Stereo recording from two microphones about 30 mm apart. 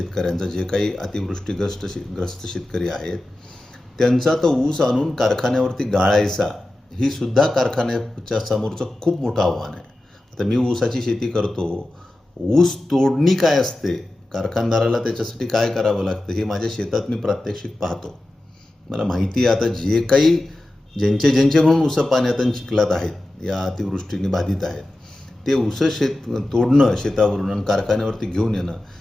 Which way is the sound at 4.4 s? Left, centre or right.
Left.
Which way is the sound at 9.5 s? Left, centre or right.
Centre.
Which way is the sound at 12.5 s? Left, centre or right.
Centre.